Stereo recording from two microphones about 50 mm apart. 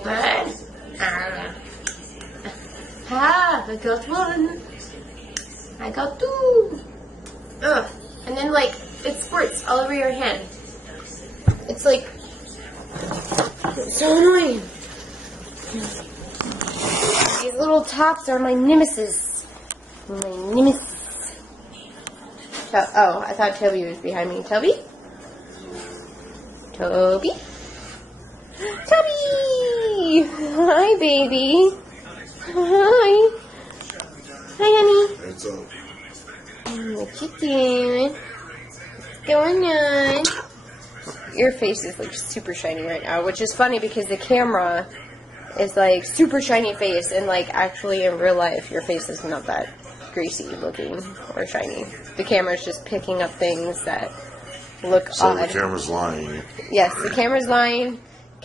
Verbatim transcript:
Good. Ah. Ah, I got one. I got two. Ugh. And then, like, it squirts all over your hand. It's like, it's so annoying. These little tops are my nemesis. My nemesis. Oh, I thought Toby was behind me. Toby? Toby? Toby! Hi, baby. Hi. Hi, honey. What's up? What you doing? What's going on? Your face is like super shiny right now, which is funny because the camera is like super shiny face, and like actually in real life your face is not that greasy looking or shiny. The camera's just picking up things that look so odd. So the camera's lying. Yes, the camera's lying.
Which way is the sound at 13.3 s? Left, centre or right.
Right.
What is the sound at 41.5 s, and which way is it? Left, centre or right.
A woman's voice, centre.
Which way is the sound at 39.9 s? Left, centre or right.
Centre.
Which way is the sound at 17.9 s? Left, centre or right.
Left.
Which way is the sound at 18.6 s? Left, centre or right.
Centre.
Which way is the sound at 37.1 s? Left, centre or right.
Centre.